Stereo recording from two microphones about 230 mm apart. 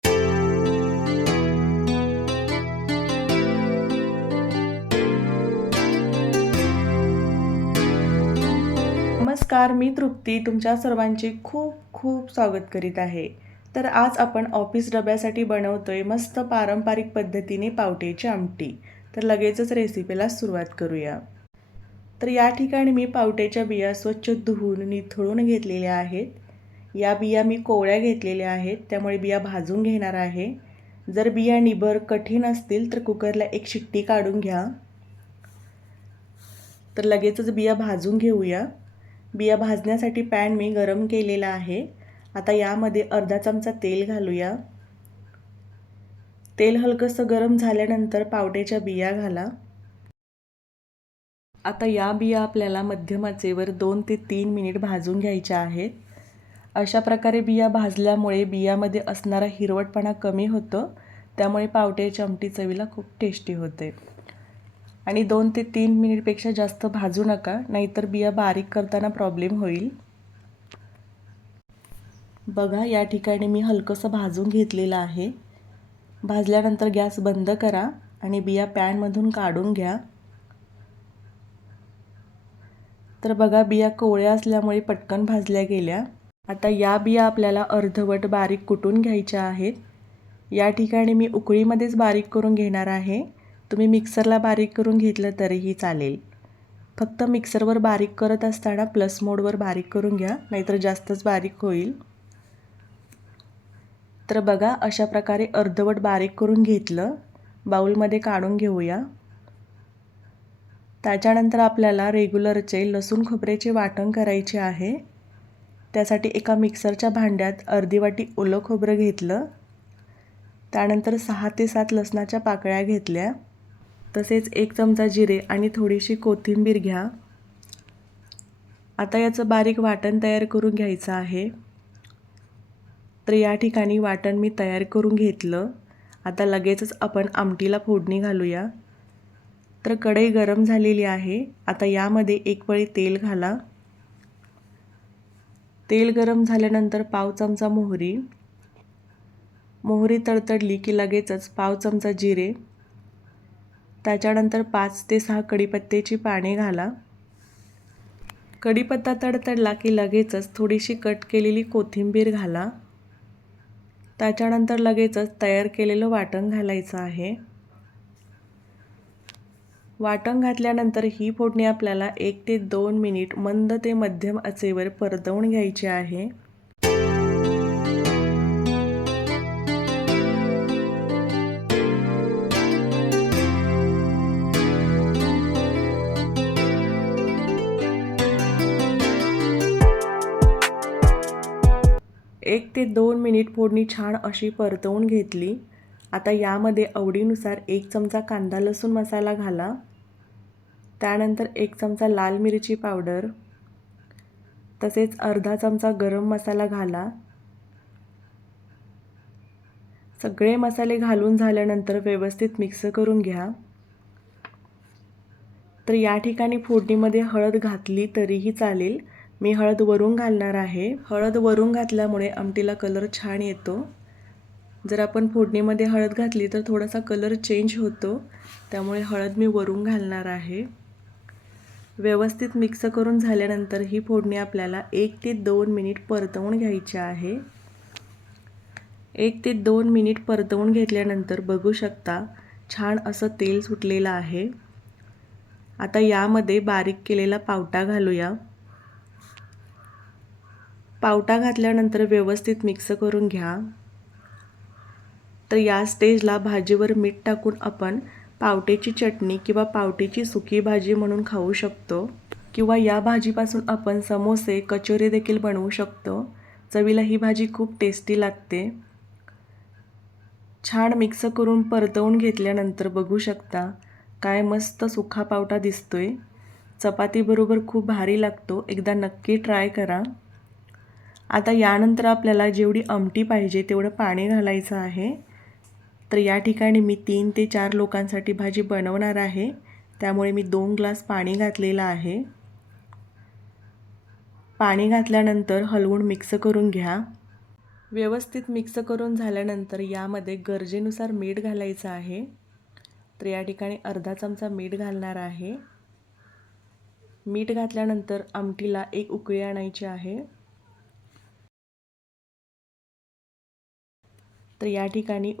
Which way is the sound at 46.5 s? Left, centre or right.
Centre.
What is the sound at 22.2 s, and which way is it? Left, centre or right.
Speech, centre.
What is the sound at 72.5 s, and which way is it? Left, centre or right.
A woman's voice, centre.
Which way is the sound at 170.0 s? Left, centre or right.
Centre.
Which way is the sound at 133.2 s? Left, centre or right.
Centre.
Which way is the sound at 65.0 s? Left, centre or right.
Centre.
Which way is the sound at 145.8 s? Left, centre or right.
Centre.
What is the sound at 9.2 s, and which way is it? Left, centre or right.
Speech, centre.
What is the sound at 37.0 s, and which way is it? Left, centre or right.
Speech, centre.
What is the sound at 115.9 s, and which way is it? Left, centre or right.
Speech, centre.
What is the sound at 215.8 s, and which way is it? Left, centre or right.
Speech, centre.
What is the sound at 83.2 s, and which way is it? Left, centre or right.
A woman's voice, centre.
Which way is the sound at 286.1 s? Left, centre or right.
Centre.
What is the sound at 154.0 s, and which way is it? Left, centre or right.
A woman's voice, centre.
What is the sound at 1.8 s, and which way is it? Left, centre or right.
Music, centre.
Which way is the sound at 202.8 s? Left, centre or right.
Centre.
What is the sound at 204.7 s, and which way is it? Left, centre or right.
Speech, centre.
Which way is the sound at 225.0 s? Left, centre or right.
Centre.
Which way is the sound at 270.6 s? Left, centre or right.
Centre.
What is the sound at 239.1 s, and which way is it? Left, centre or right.
Speech, centre.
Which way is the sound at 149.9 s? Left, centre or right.
Centre.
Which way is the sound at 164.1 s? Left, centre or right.
Centre.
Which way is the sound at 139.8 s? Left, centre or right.
Centre.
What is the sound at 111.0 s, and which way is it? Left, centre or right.
Speech, centre.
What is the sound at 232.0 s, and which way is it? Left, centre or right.
Speech, centre.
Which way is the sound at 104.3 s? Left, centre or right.
Centre.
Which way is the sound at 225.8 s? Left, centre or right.
Centre.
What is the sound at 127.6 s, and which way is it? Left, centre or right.
Biting, centre.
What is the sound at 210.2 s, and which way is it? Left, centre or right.
Speech, centre.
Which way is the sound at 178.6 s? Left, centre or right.
Centre.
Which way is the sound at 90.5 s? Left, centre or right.
Centre.